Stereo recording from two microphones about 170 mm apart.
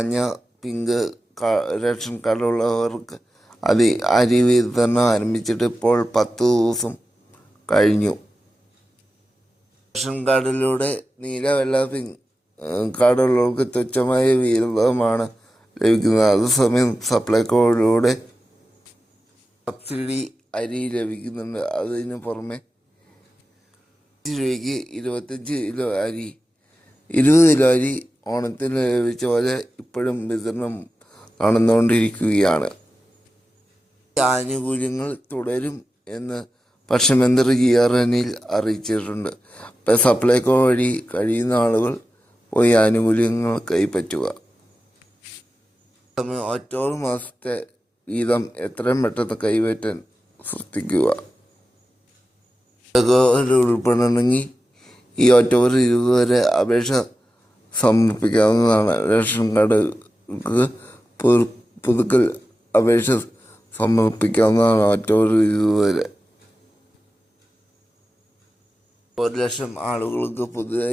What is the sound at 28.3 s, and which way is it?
Speech, 20° left (ahead or behind).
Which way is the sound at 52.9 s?
Centre (ahead or behind).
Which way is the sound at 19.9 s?
10° right (ahead or behind).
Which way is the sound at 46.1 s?
Centre (ahead or behind).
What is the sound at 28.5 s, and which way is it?
Speech, 10° left (ahead or behind).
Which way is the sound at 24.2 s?
Centre (ahead or behind).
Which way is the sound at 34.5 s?
10° left (ahead or behind).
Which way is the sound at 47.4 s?
10° left (ahead or behind).